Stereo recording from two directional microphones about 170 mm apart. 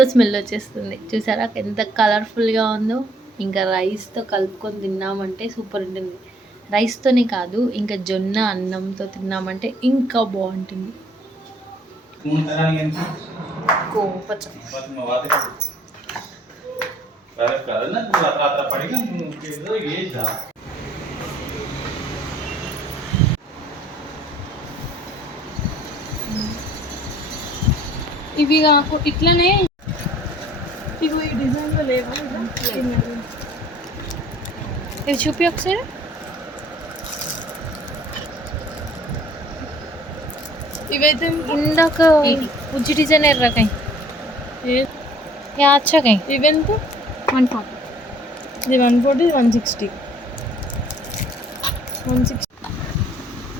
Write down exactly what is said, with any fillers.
Smell వచ్చేస్తుంది. చూసారా ఎంత కలర్ఫుల్గా ఉందో. ఇంకా రైస్తో కలుపుకొని తిన్నామంటే సూపర్ ఉంటుంది. రైస్తోనే కాదు ఇంకా జొన్న అన్నంతో తిన్నామంటే ఇంకా బాగుంటుంది. ఇవి కాకు ఇట్లనే ఇవి ఈ డిజైన్లో లేవా? ఇవి చూపి ఒకసారి. ఇవైతే ఇందాక ఉజ్జి డిజైన్ ఎర్రకాయ యాచకాయ ఇవెంత వన్ ఫార్టీ ఇది one forty one sixty one sixty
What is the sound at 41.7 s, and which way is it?
Speech, 20° left (ahead or behind).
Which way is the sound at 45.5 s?
10° left (ahead or behind).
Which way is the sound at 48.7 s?
50° left (ahead or behind).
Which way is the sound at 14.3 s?
5° right (ahead or behind).